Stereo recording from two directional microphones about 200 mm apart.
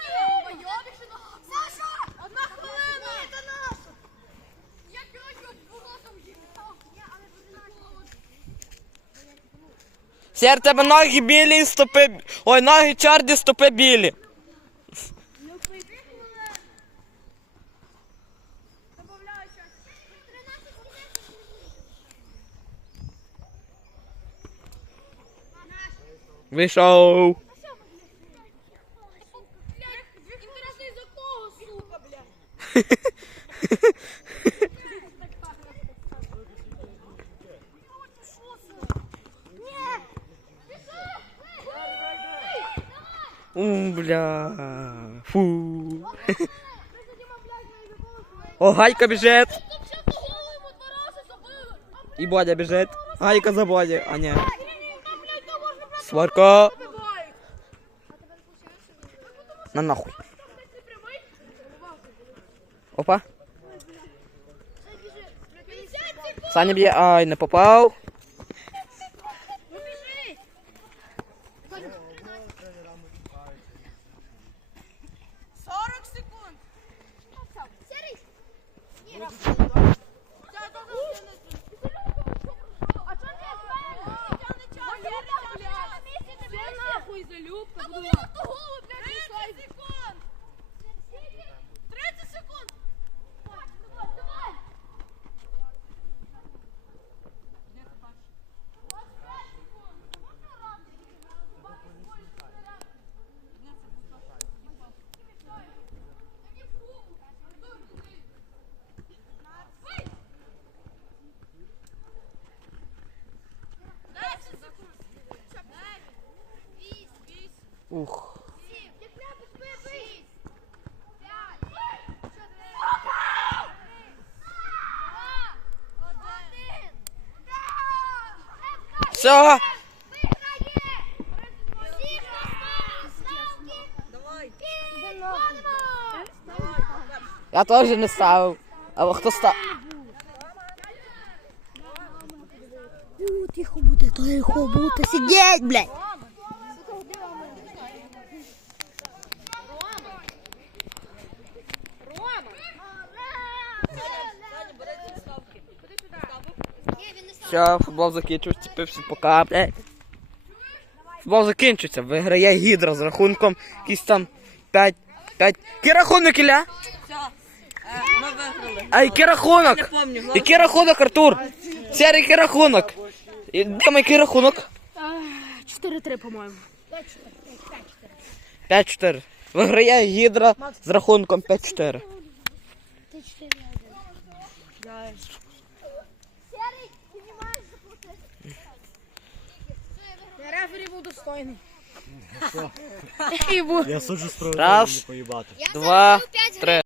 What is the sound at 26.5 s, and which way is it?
Speech, centre (ahead or behind).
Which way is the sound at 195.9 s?
10° right (ahead or behind).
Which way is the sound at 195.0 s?
30° right (ahead or behind).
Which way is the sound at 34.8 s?
50° left (ahead or behind).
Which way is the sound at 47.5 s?
20° left (ahead or behind).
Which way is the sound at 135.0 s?
20° left (ahead or behind).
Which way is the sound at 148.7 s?
20° right (ahead or behind).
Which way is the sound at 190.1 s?
40° left (ahead or behind).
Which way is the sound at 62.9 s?
10° right (ahead or behind).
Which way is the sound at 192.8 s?
45° left (ahead or behind).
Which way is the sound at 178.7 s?
5° right (ahead or behind).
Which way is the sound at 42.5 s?
20° left (ahead or behind).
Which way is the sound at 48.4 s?
10° right (ahead or behind).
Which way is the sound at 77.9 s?
50° left (ahead or behind).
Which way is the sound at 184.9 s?
20° right (ahead or behind).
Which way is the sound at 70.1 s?
45° left (ahead or behind).